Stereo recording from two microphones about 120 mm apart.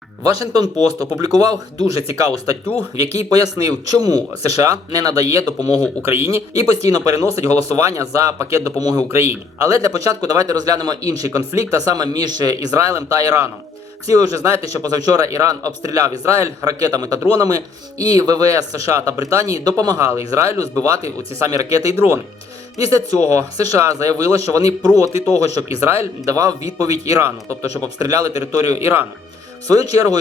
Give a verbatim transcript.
Вашингтон Пост опублікував дуже цікаву статтю, в якій пояснив, чому США не надає допомогу Україні і постійно переносить голосування за пакет допомоги Україні. Але для початку давайте розглянемо інший конфлікт, а саме між Ізраїлем та Іраном. Всі ви вже знаєте, що позавчора Іран обстріляв Ізраїль ракетами та дронами, і ВВС США та Британії допомагали Ізраїлю збивати ці самі ракети і дрони. Після цього США заявило, що вони проти того, щоб Ізраїль давав відповідь Ірану, тобто щоб обстріляли територію Ірану. В свою чергу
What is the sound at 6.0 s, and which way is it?
A man's voice, 20° right (ahead or behind).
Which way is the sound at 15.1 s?
30° right (ahead or behind).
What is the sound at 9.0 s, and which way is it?
A man's voice, 20° right (ahead or behind).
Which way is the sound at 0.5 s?
30° right (ahead or behind).